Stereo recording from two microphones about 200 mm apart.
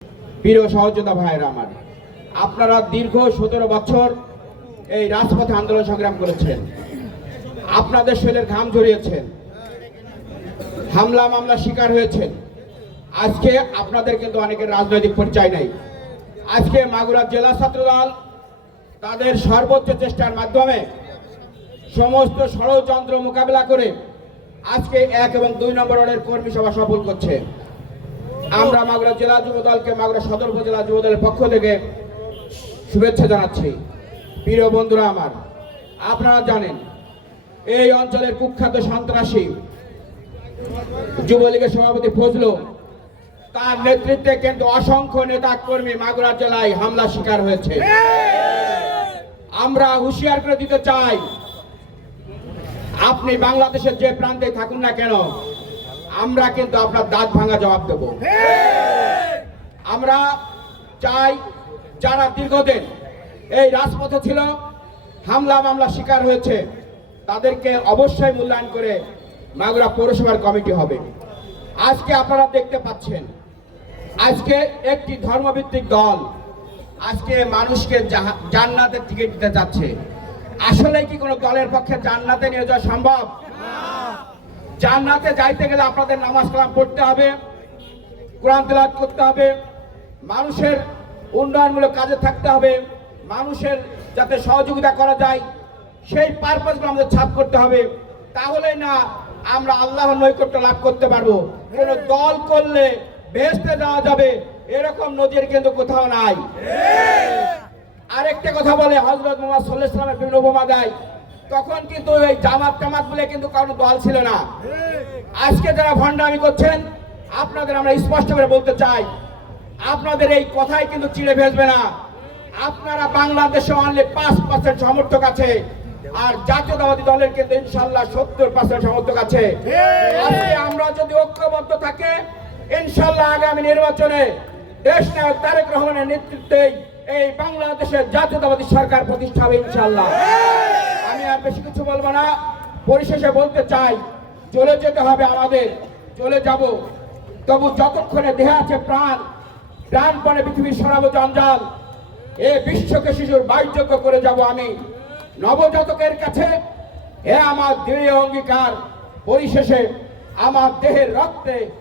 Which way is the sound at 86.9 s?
55° right (ahead or behind).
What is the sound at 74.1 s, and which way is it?
A man's voice, 55° right (ahead or behind).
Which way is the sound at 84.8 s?
55° right (ahead or behind).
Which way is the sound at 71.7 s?
55° right (ahead or behind).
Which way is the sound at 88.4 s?
55° right (ahead or behind).